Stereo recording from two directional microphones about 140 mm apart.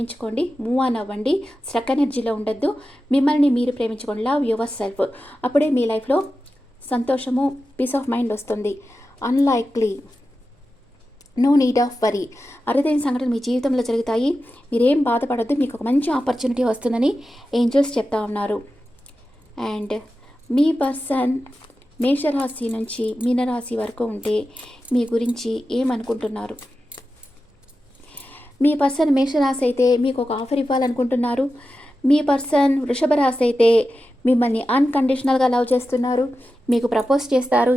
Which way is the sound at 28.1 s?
10° left (ahead or behind).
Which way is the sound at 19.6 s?
5° left (ahead or behind).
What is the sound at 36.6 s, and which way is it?
Speech, centre (ahead or behind).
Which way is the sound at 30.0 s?
45° left (ahead or behind).